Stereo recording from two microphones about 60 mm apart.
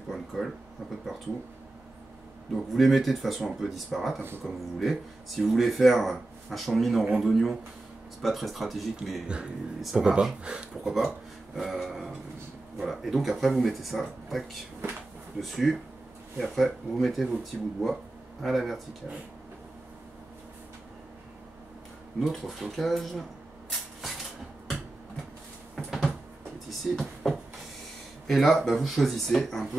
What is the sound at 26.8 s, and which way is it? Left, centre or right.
Speech, centre.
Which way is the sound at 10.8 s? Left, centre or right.
Centre.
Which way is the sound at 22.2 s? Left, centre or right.
Centre.